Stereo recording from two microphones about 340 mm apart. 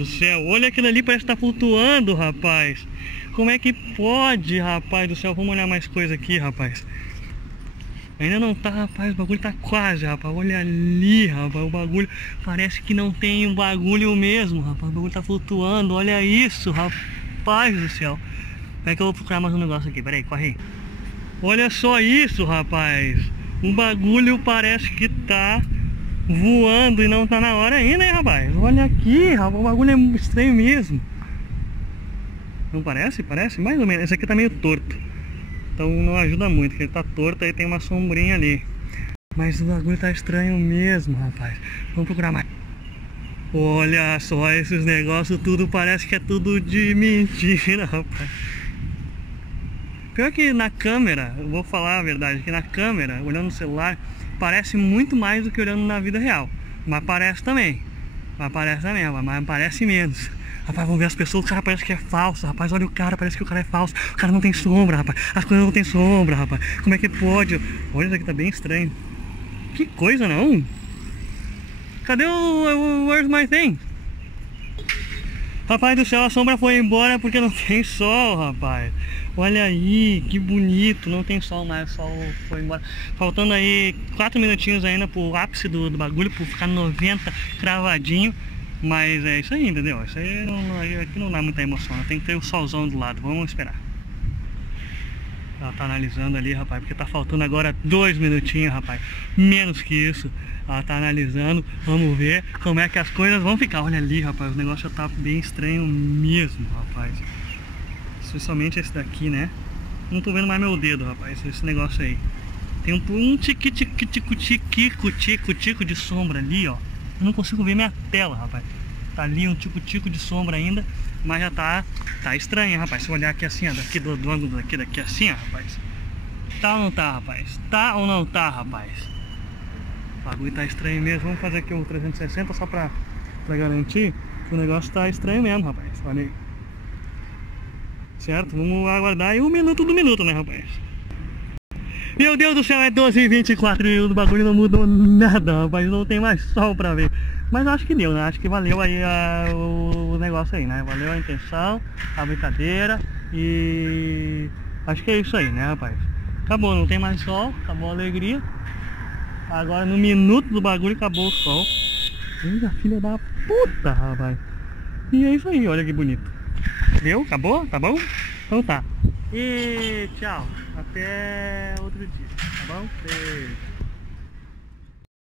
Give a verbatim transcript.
Do céu, olha aquilo ali, parece que tá flutuando, rapaz. Como é que pode, rapaz do céu? Vamos olhar mais coisa aqui, rapaz. Ainda não tá, rapaz, o bagulho tá quase, rapaz. Olha ali, rapaz, o bagulho parece que não tem um bagulho mesmo, rapaz. O bagulho tá flutuando, olha isso, rapaz do céu. Peraí que eu vou procurar mais um negócio aqui, peraí, corre aí. Olha só isso, rapaz. O bagulho parece que tá voando e não tá na hora ainda, hein, rapaz. Olha aqui, rapaz, o bagulho é estranho mesmo. Não parece? Parece? Mais ou menos. Esse aqui tá meio torto, então não ajuda muito, porque ele tá torto, aí tem uma sombrinha ali. Mas o bagulho tá estranho mesmo, rapaz. Vamos procurar mais. Olha só, esses negócios tudo parece que é tudo de mentira, rapaz. Pior que na câmera, eu vou falar a verdade, que na câmera, olhando no celular, parece muito mais do que olhando na vida real. Mas parece também. Mas parece também, rapaz, mas parece menos. Rapaz, vamos ver as pessoas, o cara parece que é falso, rapaz, olha o cara, parece que o cara é falso. O cara não tem sombra, rapaz, as coisas não tem sombra, rapaz. Como é que pode? Olha, isso aqui tá bem estranho. Que coisa, não? Cadê o, o Where's My Thing? Rapaz do céu, a sombra foi embora porque não tem sol, rapaz. Olha aí, que bonito, não tem sol mais, o sol foi embora. Faltando aí quatro minutinhos ainda pro ápice do, do bagulho, por ficar noventa cravadinho. Mas é isso aí, entendeu? Isso aí não, aqui não dá muita emoção, tem que ter o solzão do lado, vamos esperar. Ela tá analisando ali, rapaz, porque tá faltando agora dois minutinhos, rapaz. Menos que isso. Ela tá analisando, vamos ver como é que as coisas vão ficar. Olha ali, rapaz, o negócio já tá bem estranho mesmo, rapaz. Especialmente esse daqui, né? Não tô vendo mais meu dedo, rapaz, esse negócio aí. Tem um, um tique tique tico tico tico tico de sombra ali, ó. Eu não consigo ver minha tela, rapaz. Tá ali um tico-tico de sombra ainda, mas já tá, tá estranho, hein, rapaz. Se eu olhar aqui assim, ó, daqui do, do ângulo daqui, daqui assim, ó, rapaz. Tá ou não tá, rapaz? Tá ou não tá, rapaz? O bagulho tá estranho mesmo. Vamos fazer aqui um trezentos e sessenta só pra, pra garantir que o negócio tá estranho mesmo, rapaz. Olha aí. Certo? Vamos aguardar aí um minuto do minuto, né, rapaz? Meu Deus do céu, é doze e vinte e quatro e o bagulho não mudou nada, rapaz, não tem mais sol pra ver. Mas acho que deu, né? Acho que valeu aí a, o, o negócio aí, né? Valeu a intenção, a brincadeira e... acho que é isso aí, né, rapaz? Acabou, não tem mais sol, acabou a alegria. Agora no minuto do bagulho acabou o sol. Eita, filha da puta, rapaz. E é isso aí, olha que bonito. Deu? Acabou? Tá bom? Então tá. E tchau. Até outro dia, tá bom? Beijo.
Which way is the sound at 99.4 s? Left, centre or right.
Right.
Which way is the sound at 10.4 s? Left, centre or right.
Right.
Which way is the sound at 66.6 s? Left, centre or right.
Centre.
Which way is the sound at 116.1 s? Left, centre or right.
Right.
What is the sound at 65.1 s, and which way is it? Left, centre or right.
Speech, right.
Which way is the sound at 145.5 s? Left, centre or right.
Centre.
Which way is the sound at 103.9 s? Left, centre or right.
Right.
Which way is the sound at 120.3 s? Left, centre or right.
Right.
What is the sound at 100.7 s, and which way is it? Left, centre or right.
Speech, right.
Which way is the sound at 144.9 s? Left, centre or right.
Centre.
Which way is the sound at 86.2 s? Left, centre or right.
Right.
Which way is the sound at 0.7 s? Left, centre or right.
Centre.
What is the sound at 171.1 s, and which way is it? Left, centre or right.
Sheep, centre.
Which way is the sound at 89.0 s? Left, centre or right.
Right.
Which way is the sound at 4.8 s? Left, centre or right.
Right.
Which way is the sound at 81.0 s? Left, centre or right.
Right.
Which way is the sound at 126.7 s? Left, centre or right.
Right.